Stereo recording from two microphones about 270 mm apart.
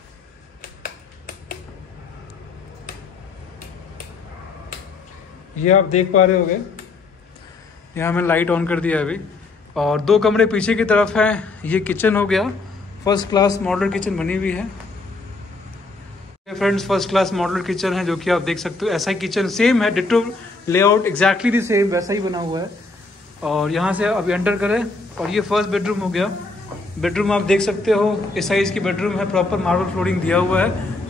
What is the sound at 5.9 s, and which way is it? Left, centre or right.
A man's voice, left.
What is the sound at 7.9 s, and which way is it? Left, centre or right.
Speech, centre.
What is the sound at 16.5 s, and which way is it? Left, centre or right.
A man's voice, centre.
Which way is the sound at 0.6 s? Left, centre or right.
Left.